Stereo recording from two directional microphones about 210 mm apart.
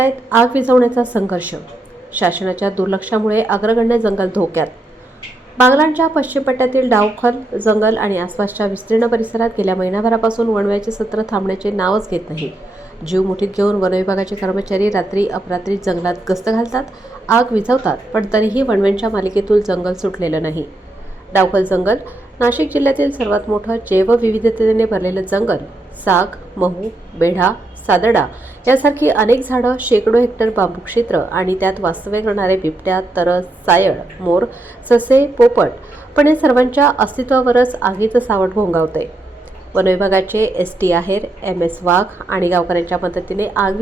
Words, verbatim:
आग विझवण्याचा संघर्ष, शासनाच्या दुर्लक्षामुळे अग्रगण्य जंगल धोक्यात. बागलाणच्या पश्चिम पट्ट्यातील डावखल जंगल आणि आसपासच्या विस्तीर्ण परिसरात गेल्या महिनाभरापासून वणव्याचे सत्र थांबण्याचे नावच घेत नाही. जीव मुठीत घेऊन वनविभागाचे कर्मचारी रात्री अपरात्री जंगलात गस्त घालतात, आग विझवतात, पण तरीही वणव्यांच्या मालिकेतून जंगल सुटलेलं नाही. डावखल जंगल नाशिक जिल्ह्यातील सर्वात मोठं जैवविविधतेने भरलेलं जंगल. साग, महू, बेढा, सादडा यासारखी अनेक झाडं, शेकडो हेक्टर बांबू क्षेत्र आणि त्यात वास्तव्य करणारे बिबट्या, तरस, सायळ, मोर, ससे, पोपट, पण या सर्वांच्या अस्तित्वावरच आगीचं सावट घोंगावते. वनविभागाचे एस टी आहेर, एम एस वाघ आणि गावकऱ्यांच्या मदतीने आग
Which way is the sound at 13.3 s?
5° right (ahead or behind).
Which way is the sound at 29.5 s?
10° left (ahead or behind).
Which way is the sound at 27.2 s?
10° left (ahead or behind).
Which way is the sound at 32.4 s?
10° left (ahead or behind).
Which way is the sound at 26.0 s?
10° right (ahead or behind).